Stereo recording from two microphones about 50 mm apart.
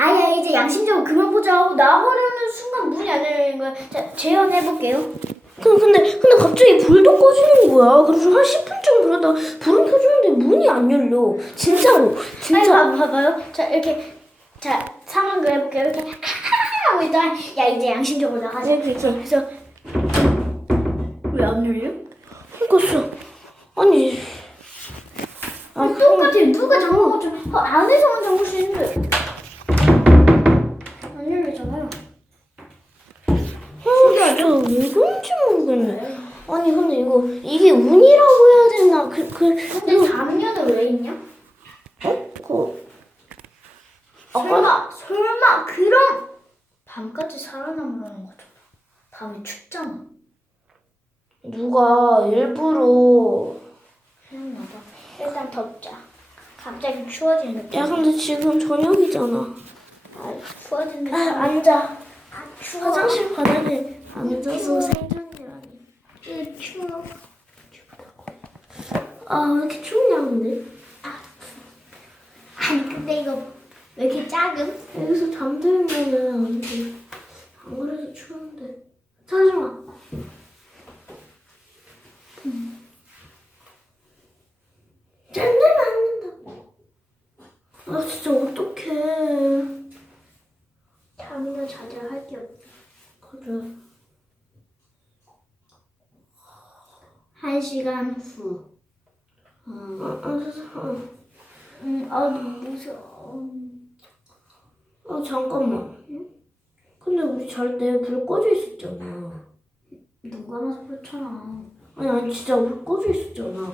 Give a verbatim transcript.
아야 이제 양심적으로 그만 보자 하고 나가려는 순간 문이 안 열리는 거야. 자, 재현해볼게요. 그, 근데 근데 갑자기 불도 꺼지는 거야. 그래서 한 십 분쯤 그러다 불은 켜주는데 문이 안 열려. 진짜로. 진짜. 아니, 봐봐요. 자 이렇게 자 상황을 해볼게요. 이렇게 하고 있다가 야 이제 양심적으로 나가자. 이렇게 그래서 왜 안 열려? 그니까 아니. 아 똑같아. 누가 잠궈가지고 어, 안에서만 잠글 수 있는데 안 열리잖아요. 아 진짜 왜 그런지 모르겠네. 아니 근데 이거 이게 운이라고 해야 되나? 그 그 근데 이거... 작년에 왜 있냐? 어? 그 설마 아까... 설마 그럼 밤까지 살아남으라는 거죠. 밤에 춥잖아. 누가 일부러 그냥 나봐. 일단 덥자. 갑자기 추워지는 느낌. 야 근데 지금 저녁이잖아. 아 추워지는 느낌. 아, 앉아. 아 추워. 화장실 바닥에 앉아서 생존이라니. 왜 추워? 아 왜 이렇게 추우냐 근데? 아 아니 근데 이거 왜 이렇게 작음? 여기서 잠들면은 아니지. 안 그래도 추운데. 잠시만. 음. 잠들면 안 된다. 아 진짜 어떡해. 잠이나 자자 할 게 없어. 그래. 한 시간 후. 음, 아, 아, 음, 아 무서워. 아 잠깐만. 응? 근데 우리 잘 때 불 꺼져 있었잖아. 누가 나서 그렇잖아. 아니 아니 진짜 불 꺼져 있었잖아.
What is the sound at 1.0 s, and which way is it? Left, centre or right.
A woman's voice, right.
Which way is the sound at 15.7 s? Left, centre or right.
Right.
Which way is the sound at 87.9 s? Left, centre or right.
Centre.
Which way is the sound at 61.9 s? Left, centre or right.
Centre.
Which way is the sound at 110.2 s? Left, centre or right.
Centre.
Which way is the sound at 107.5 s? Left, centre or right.
Right.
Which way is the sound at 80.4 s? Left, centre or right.
Centre.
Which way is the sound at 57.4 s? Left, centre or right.
Centre.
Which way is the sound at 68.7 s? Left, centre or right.
Centre.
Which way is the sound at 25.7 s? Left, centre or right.
Centre.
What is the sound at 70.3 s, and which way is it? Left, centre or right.
Speech, centre.